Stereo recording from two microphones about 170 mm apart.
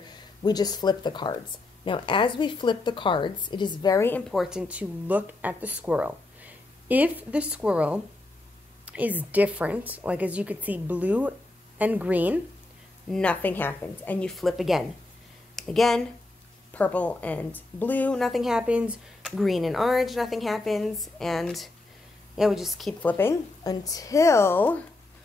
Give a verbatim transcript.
we just flip the cards. Now, as we flip the cards, it is very important to look at the squirrel. If the squirrel is different, like as you could see, blue and green, nothing happens, and you flip again. Again, purple and blue, nothing happens. Green and orange, nothing happens. And yeah, we just keep flipping until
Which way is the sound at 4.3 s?
Centre (ahead or behind).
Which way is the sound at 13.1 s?
5° left (ahead or behind).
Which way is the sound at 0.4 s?
25° left (ahead or behind).